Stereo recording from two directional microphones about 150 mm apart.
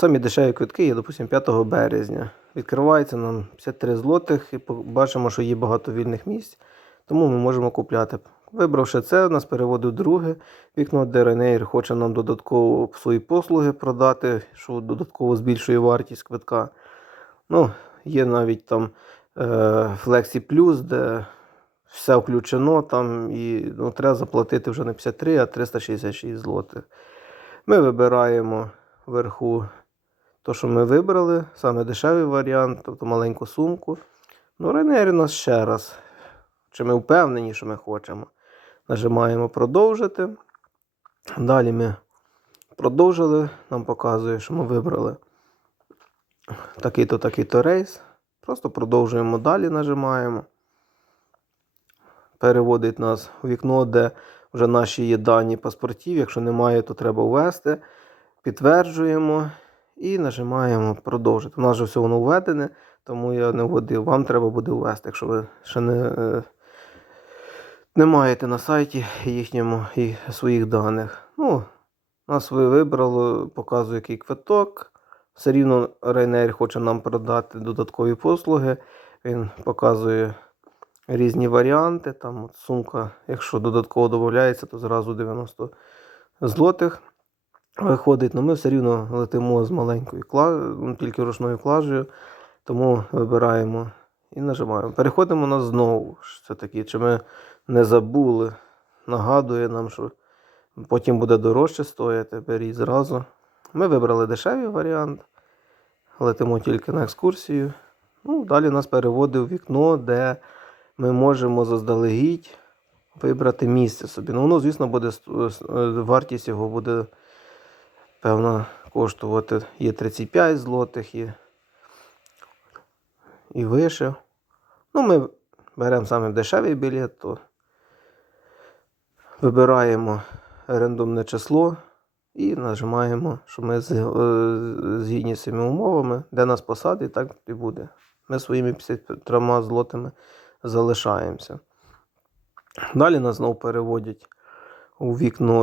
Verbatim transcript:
Самі дешеві квитки є, допустимо, п'ятого березня. Відкривається нам п'ятдесят три злотих і бачимо, що є багато вільних місць, тому ми можемо купляти. Вибравши це, у нас переводить друге вікно, де Ryanair хоче нам додатково свої послуги продати, що додатково збільшує вартість квитка. Ну, є навіть там е, Flexi Plus, де все включено, там і ну, треба заплатити вже не п'ятдесят три, а триста шістдесят шість злотих. Ми вибираємо вверху те, що ми вибрали, саме дешевий варіант, тобто маленьку сумку. Ну, Ryanair у нас ще раз, чи ми впевнені, що ми хочемо. Нажимаємо продовжити. Далі ми продовжили, нам показує, що ми вибрали такий-то, такий-то рейс. Просто продовжуємо далі, нажимаємо. Переводить нас у вікно, де вже наші є дані паспортів. Якщо немає, то треба ввести. Підтверджуємо і нажимаємо продовжити. У нас вже все воно введене, тому я не вводив. Вам треба буде ввести, якщо ви ще не, не маєте на сайті їхньому і своїх даних. Ну, нас ви вибрало, показує який квиток. Все рівно Ryanair хоче нам продати додаткові послуги. Він показує різні варіанти. Там от сумка, якщо додатково додається, то зразу дев'яносто злотих виходить. Но ми все рівно летимо з маленькою клажею, тільки ручною клажею. Тому вибираємо і нажимаємо. Переходимо на знову. Все-таки, чи ми не забули. Нагадує нам, що потім буде дорожче стояти. Беріть зразу. Ми вибрали дешевий варіант. Летимо тільки на екскурсію. Ну, далі нас переводить в вікно, де ми можемо заздалегідь вибрати місце собі. Ну, воно, звісно, буде, вартість його буде, певно, коштувати. Є тридцять п'ять злотих, є і вище. Ну, ми беремо саме дешевий білет, то вибираємо рандомне число і нажимаємо, що ми згідні з цими умовами, де нас посадить, так і буде. Ми своїми п'ятдесят трьома злотими залишаємося. Далі нас знову переводять у вікно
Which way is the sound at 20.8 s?
5° right (ahead or behind).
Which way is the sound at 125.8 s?
Centre (ahead or behind).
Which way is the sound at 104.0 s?
5° right (ahead or behind).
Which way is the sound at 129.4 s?
Centre (ahead or behind).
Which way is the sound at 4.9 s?
Centre (ahead or behind).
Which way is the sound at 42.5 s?
5° right (ahead or behind).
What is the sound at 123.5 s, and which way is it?
Speech, centre (ahead or behind).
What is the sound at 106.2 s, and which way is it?
Speech, 5° right (ahead or behind).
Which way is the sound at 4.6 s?
20° right (ahead or behind).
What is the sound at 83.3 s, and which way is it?
Speech, 5° right (ahead or behind).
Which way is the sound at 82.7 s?
20° right (ahead or behind).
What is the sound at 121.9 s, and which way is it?
Biting, 10° left (ahead or behind).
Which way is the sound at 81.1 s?
5° right (ahead or behind).